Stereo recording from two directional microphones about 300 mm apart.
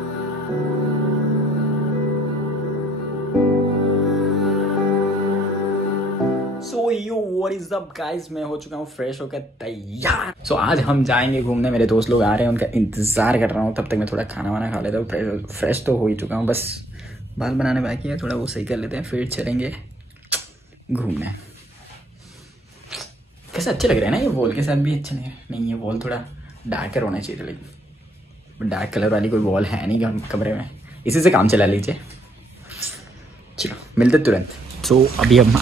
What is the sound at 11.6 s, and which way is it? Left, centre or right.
Speech, centre.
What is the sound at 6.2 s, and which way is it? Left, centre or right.
Speech, centre.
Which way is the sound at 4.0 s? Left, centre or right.
Centre.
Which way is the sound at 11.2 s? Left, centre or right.
Centre.